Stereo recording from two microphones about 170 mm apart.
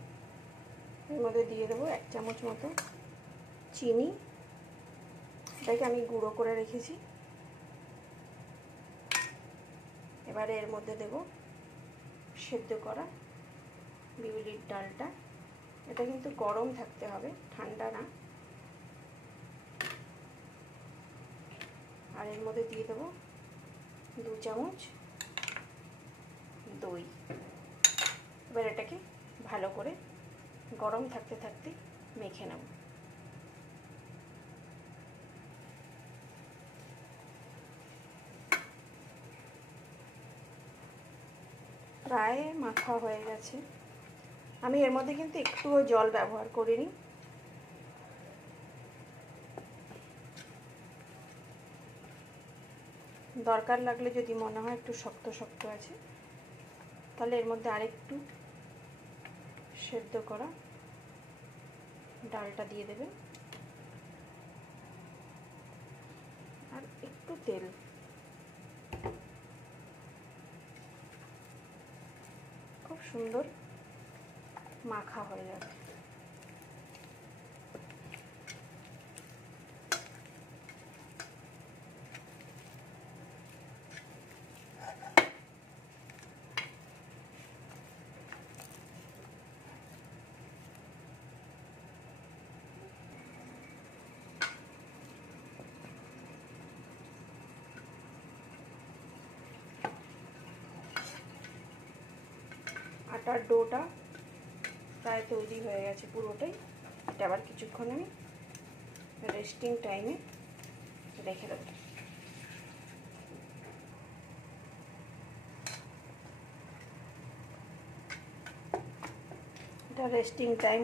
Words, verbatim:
এর মধ্যে দিয়ে দেবো এক চামচ মতো চিনি, এটাকে আমি গুঁড়ো করে রেখেছি। এবারে এর মধ্যে দেব সেদ্ধ করা বিউলির ডালটা, এটা কিন্তু গরম থাকতে হবে, ঠান্ডা না। আর এর মধ্যে দিয়ে দেবো দু চামচ দই। এবার এটাকে ভালো করে গরম থাকতে থাকতে মেখে নেব। প্রায় মাখা হয়ে গেছে। আমি এর মধ্যে কিন্তু একটুও জল ব্যবহার করিনি। দরকার লাগলে যদি মনে হয় একটু শক্ত শক্ত আছে, তাহলে এর মধ্যে আরেকটু সেদ্ধ করা ডালটা দিয়ে দেবে আর একটু তেল। খুব সুন্দর মাখা হয়ে যাবে। আটার ডোটা প্রায় তৈরি হয়ে গেছে পুরোটাই। এটা আবার কিছুক্ষণ আমি রেস্টিং টাইমে রেখে দেবো। এটা রেস্টিং টাইম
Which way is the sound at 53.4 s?
10° right (ahead or behind).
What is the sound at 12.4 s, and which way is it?
Speech, centre (ahead or behind).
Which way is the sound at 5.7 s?
10° right (ahead or behind).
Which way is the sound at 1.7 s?
10° right (ahead or behind).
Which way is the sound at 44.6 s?
5° right (ahead or behind).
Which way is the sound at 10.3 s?
5° right (ahead or behind).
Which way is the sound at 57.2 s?
5° right (ahead or behind).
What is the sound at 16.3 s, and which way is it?
Speech, centre (ahead or behind).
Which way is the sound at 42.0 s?
5° right (ahead or behind).